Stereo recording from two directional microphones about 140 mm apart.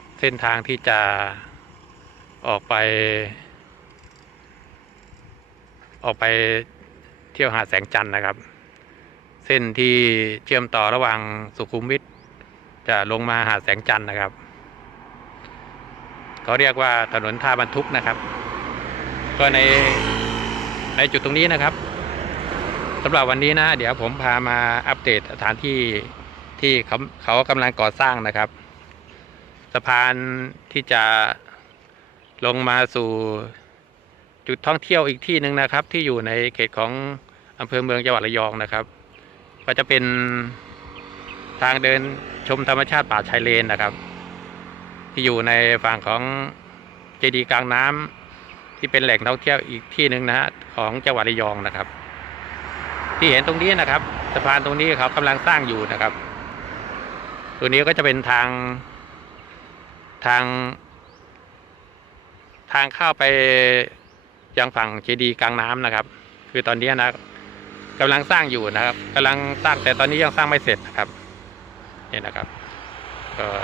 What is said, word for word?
เส้นทางที่จะออกไปออกไปเที่ยวหาดแสงจันทร์นะครับเส้นที่เชื่อมต่อระหว่างสุขุมวิทจะลงมาหาดแสงจันทร์นะครับเขาเรียกว่าถนนท่าบรรทุกนะครับก็ในในจุดตรงนี้นะครับสำหรับวันนี้นะเดี๋ยวผมพามาอัปเดตสถานที่ที่เขาเขากำลังก่อสร้างนะครับสะพานที่จะลงมาสู่จุดท่องเที่ยวอีกที่หนึ่งนะครับที่อยู่ในเขตของอำเภอเมืองจังหวัดระยองนะครับก็จะเป็นทางเดินชมธรรมชาติป่าชายเลนนะครับที่อยู่ในฝั่งของเจดีย์กลางน้ำที่เป็นแหล่งท่องเที่ยวอีกที่หนึ่งนะฮะของจังหวัดระยองนะครับที่เห็นตรงนี้นะครับสะพานตรงนี้เขากำลังสร้างอยู่นะครับตัวนี้ก็จะเป็นทางทางทางเข้าไปยังฝั่งเจดีย์กลางน้ำนะครับคือตอนนี้นะกำลังสร้างอยู่นะครับกำลังสร้างแต่ตอนนี้ยังสร้างไม่เสร็จนะครับนี่นะครับก็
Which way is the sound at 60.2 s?
15° left (ahead or behind).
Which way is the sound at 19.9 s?
Centre (ahead or behind).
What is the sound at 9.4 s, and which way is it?
Speech, 20° left (ahead or behind).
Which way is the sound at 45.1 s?
20° left (ahead or behind).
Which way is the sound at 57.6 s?
15° left (ahead or behind).